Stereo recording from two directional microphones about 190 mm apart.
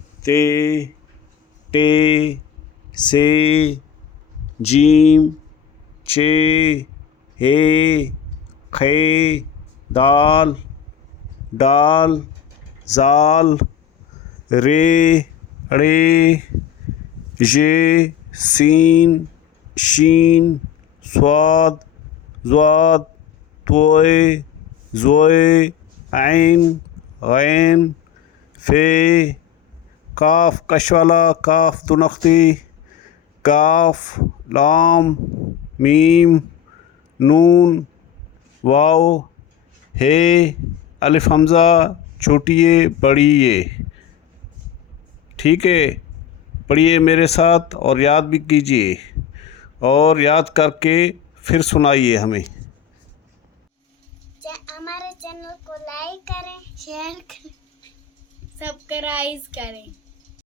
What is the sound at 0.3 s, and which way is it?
Speech, 15° left (ahead or behind).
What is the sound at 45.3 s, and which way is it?
Speech, 35° left (ahead or behind).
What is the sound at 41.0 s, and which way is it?
Speech, 35° left (ahead or behind).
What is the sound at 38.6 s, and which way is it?
Speech, 40° left (ahead or behind).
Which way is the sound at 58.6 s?
10° right (ahead or behind).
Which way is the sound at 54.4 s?
20° left (ahead or behind).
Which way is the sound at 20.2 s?
40° left (ahead or behind).